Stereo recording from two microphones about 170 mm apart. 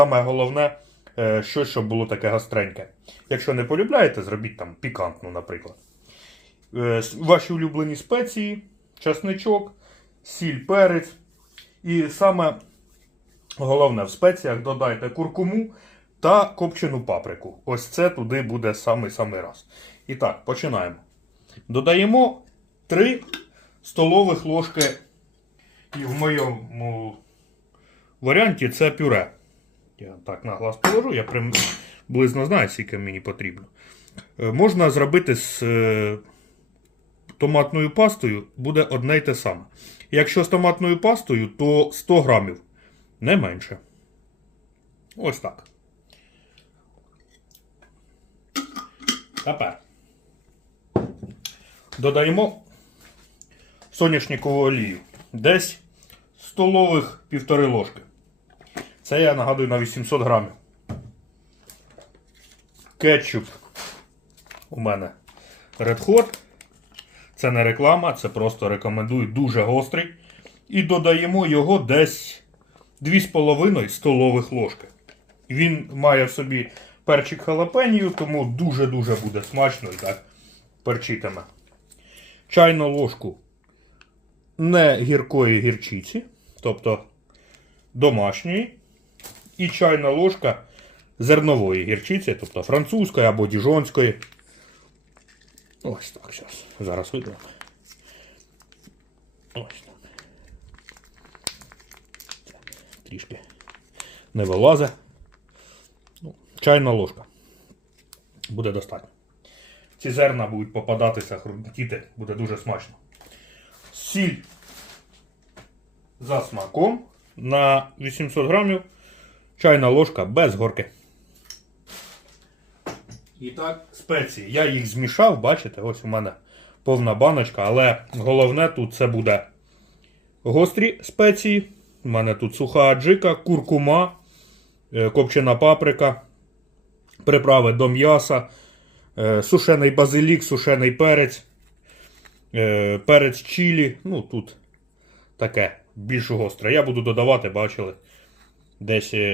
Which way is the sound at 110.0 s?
30° right (ahead or behind).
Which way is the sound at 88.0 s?
45° right (ahead or behind).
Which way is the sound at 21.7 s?
40° left (ahead or behind).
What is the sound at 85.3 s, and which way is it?
Speech, 25° right (ahead or behind).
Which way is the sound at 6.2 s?
Centre (ahead or behind).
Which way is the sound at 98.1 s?
35° right (ahead or behind).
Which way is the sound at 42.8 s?
45° left (ahead or behind).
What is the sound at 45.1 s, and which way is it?
Speech, 45° left (ahead or behind).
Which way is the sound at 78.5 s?
50° right (ahead or behind).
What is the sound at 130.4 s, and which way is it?
Speech, 40° right (ahead or behind).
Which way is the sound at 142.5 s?
40° right (ahead or behind).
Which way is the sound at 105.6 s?
30° right (ahead or behind).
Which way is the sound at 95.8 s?
30° right (ahead or behind).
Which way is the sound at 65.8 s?
50° left (ahead or behind).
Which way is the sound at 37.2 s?
50° left (ahead or behind).